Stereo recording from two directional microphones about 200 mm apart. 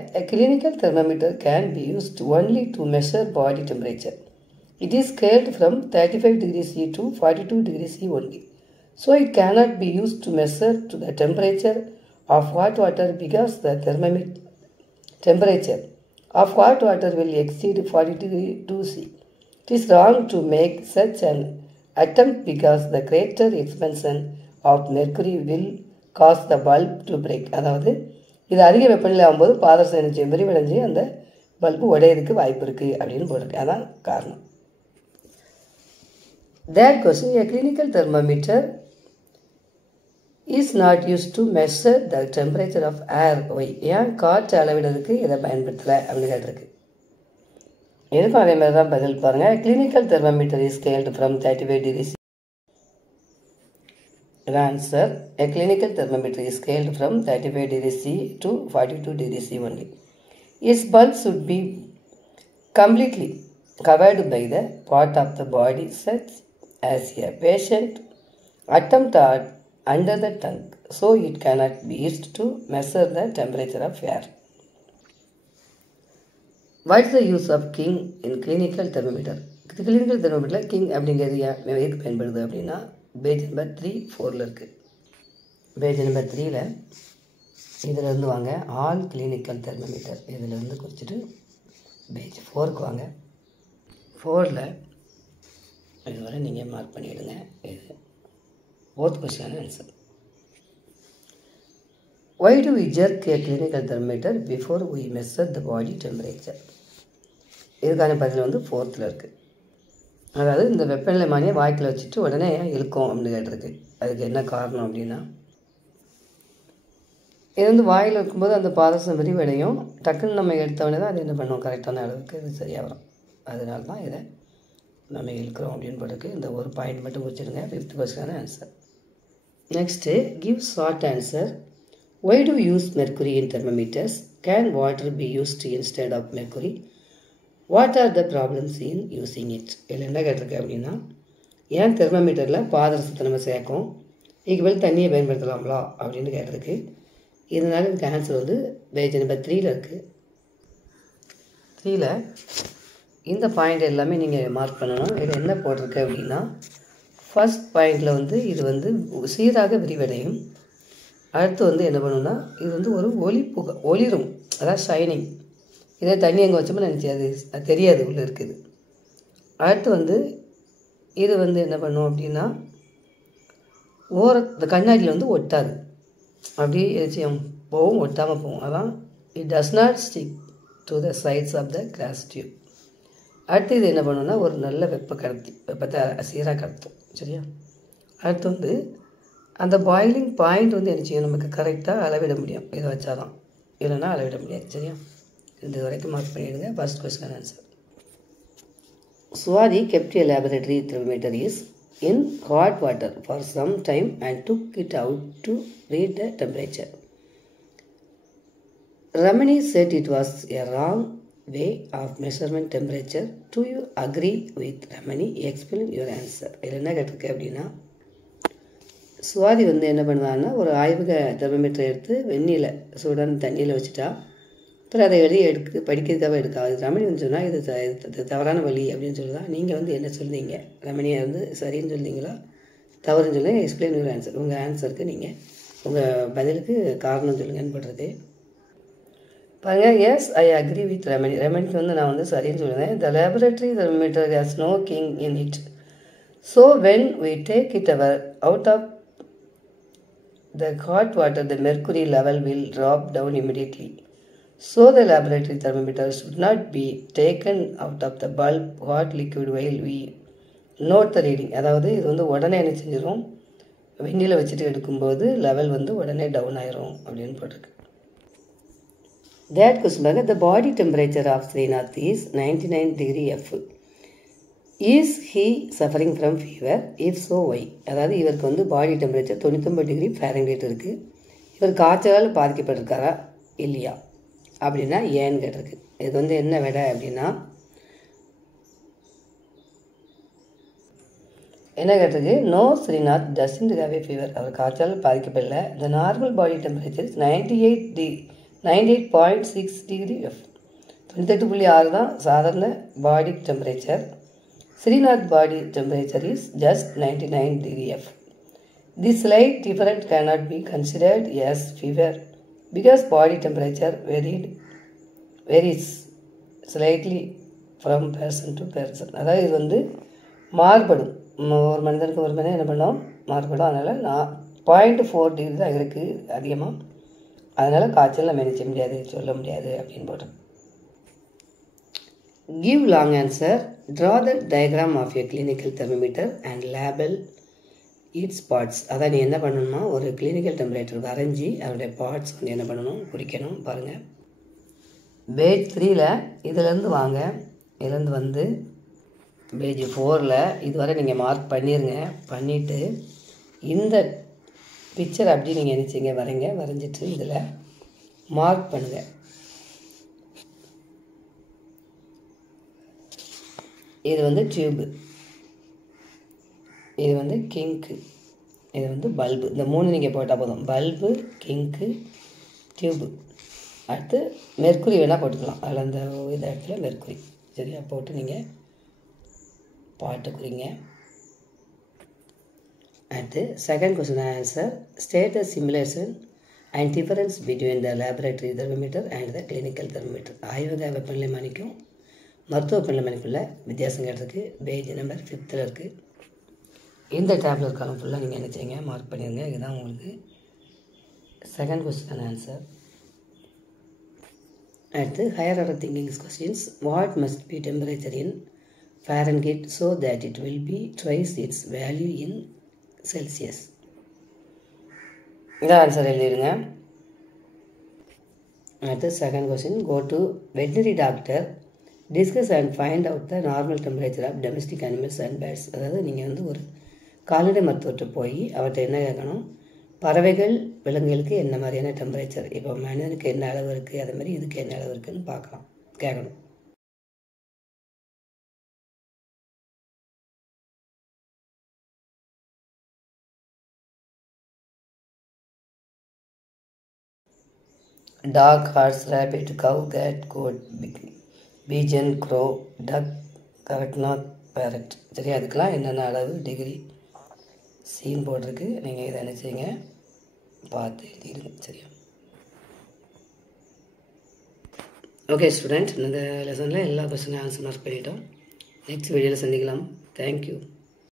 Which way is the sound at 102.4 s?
Centre (ahead or behind).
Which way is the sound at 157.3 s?
Centre (ahead or behind).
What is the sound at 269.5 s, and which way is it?
A woman's voice, centre (ahead or behind).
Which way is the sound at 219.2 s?
Centre (ahead or behind).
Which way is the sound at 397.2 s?
Centre (ahead or behind).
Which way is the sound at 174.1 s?
5° right (ahead or behind).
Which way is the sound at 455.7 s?
Centre (ahead or behind).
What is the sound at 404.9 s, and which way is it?
Speech, centre (ahead or behind).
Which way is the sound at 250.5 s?
Centre (ahead or behind).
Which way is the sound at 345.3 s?
Centre (ahead or behind).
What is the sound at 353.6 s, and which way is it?
A man's voice, centre (ahead or behind).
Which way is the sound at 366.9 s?
Centre (ahead or behind).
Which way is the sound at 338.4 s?
Centre (ahead or behind).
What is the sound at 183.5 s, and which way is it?
Speech, centre (ahead or behind).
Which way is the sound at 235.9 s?
Centre (ahead or behind).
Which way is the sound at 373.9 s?
Centre (ahead or behind).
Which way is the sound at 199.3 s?
Centre (ahead or behind).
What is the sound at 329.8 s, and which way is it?
A woman's voice, 5° left (ahead or behind).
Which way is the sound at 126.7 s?
Centre (ahead or behind).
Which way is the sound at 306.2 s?
Centre (ahead or behind).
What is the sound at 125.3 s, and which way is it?
Speech, centre (ahead or behind).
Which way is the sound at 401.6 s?
5° left (ahead or behind).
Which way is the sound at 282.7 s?
Centre (ahead or behind).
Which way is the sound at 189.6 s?
5° right (ahead or behind).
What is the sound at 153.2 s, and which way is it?
Speech, centre (ahead or behind).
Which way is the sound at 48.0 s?
5° left (ahead or behind).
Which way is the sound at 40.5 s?
Centre (ahead or behind).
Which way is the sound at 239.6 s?
Centre (ahead or behind).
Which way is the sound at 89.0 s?
20° right (ahead or behind).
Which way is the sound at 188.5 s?
5° right (ahead or behind).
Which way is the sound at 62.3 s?
Centre (ahead or behind).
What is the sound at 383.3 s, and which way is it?
Speech, 5° left (ahead or behind).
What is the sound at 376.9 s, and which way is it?
Speech, centre (ahead or behind).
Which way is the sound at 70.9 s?
Centre (ahead or behind).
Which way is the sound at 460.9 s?
Centre (ahead or behind).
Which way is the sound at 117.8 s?
Centre (ahead or behind).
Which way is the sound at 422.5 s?
55° right (ahead or behind).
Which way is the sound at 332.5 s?
Centre (ahead or behind).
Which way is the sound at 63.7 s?
Centre (ahead or behind).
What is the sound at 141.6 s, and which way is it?
Speech, 5° right (ahead or behind).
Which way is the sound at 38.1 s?
Centre (ahead or behind).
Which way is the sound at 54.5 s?
Centre (ahead or behind).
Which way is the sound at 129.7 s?
Centre (ahead or behind).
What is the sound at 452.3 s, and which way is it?
Speech, 35° right (ahead or behind).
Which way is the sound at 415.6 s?
25° right (ahead or behind).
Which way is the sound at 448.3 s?
25° right (ahead or behind).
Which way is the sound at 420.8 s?
50° right (ahead or behind).